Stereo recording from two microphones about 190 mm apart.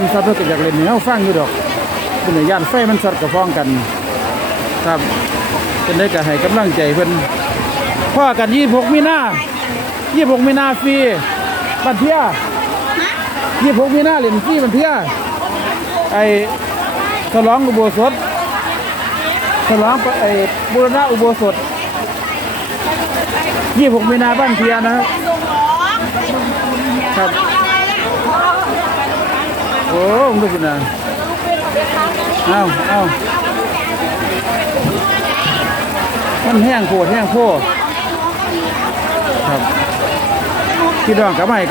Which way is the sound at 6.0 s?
5° right (ahead or behind).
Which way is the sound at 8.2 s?
Centre (ahead or behind).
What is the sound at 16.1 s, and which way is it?
Speech, 5° right (ahead or behind).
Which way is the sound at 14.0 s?
25° right (ahead or behind).